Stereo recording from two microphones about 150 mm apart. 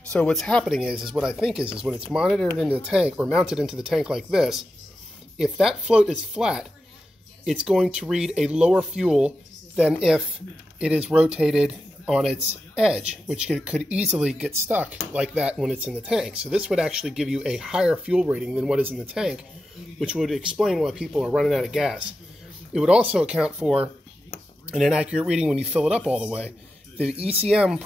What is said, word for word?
So what's happening is, is what I think is, is when it's monitored into the tank or mounted into the tank like this, if that float is flat, it's going to read a lower fuel than if it is rotated on its edge, which could easily get stuck like that when it's in the tank. So this would actually give you a higher fuel rating than what is in the tank, which would explain why people are running out of gas. It would also account for an inaccurate reading when you fill it up all the way. The E C M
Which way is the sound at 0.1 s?
5° left (ahead or behind).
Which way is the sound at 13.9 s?
5° right (ahead or behind).